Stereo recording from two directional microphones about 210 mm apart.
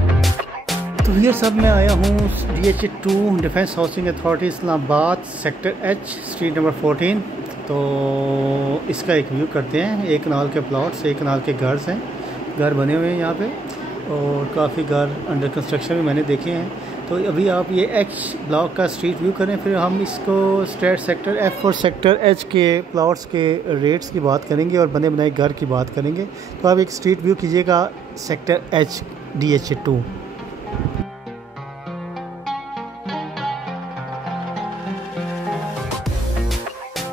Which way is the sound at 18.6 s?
5° right (ahead or behind).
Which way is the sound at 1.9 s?
Centre (ahead or behind).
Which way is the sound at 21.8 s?
25° right (ahead or behind).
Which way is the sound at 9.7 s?
5° right (ahead or behind).